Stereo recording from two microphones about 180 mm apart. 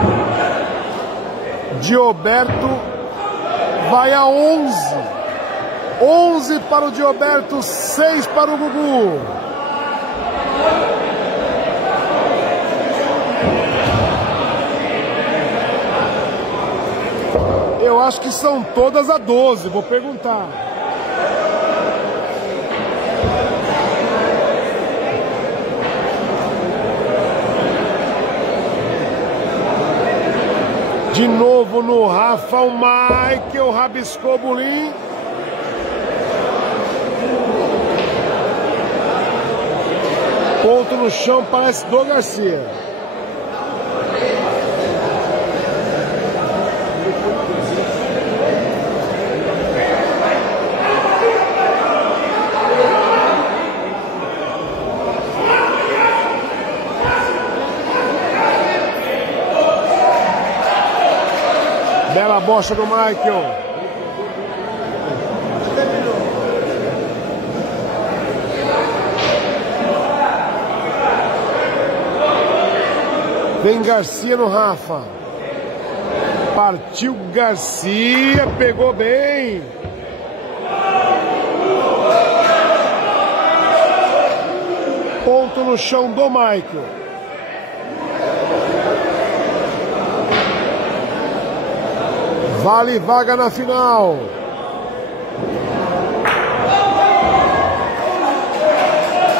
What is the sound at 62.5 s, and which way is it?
A man's voice, 20° right (ahead or behind).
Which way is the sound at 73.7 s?
35° right (ahead or behind).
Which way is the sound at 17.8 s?
30° right (ahead or behind).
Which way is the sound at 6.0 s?
25° right (ahead or behind).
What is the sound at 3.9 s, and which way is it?
A man's voice, 25° right (ahead or behind).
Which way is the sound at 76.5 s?
30° right (ahead or behind).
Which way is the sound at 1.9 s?
25° right (ahead or behind).